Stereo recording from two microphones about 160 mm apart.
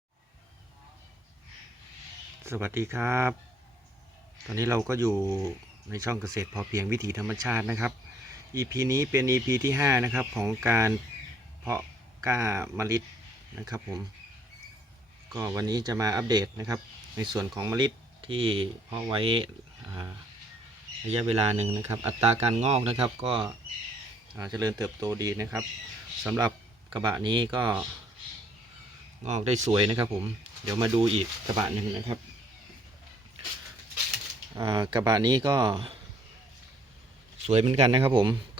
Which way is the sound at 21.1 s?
40° right (ahead or behind).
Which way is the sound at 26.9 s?
30° right (ahead or behind).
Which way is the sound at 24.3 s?
25° right (ahead or behind).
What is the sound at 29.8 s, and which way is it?
Speech, 35° right (ahead or behind).